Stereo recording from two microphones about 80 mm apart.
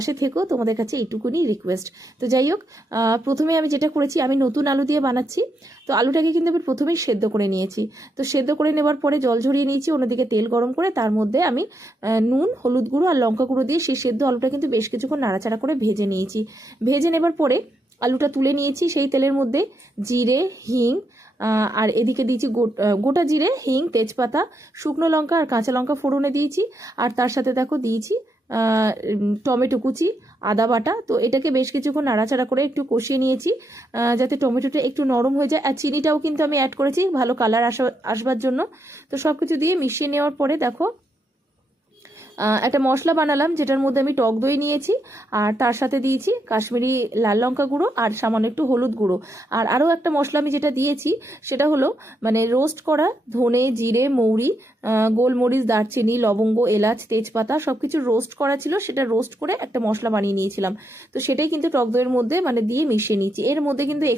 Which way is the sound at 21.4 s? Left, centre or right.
Right.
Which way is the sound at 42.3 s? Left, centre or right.
Right.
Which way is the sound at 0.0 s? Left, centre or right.
Right.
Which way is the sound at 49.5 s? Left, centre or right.
Right.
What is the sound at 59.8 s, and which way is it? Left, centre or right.
Speech, right.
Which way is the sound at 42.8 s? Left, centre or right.
Right.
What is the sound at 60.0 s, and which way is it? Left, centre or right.
Speech, right.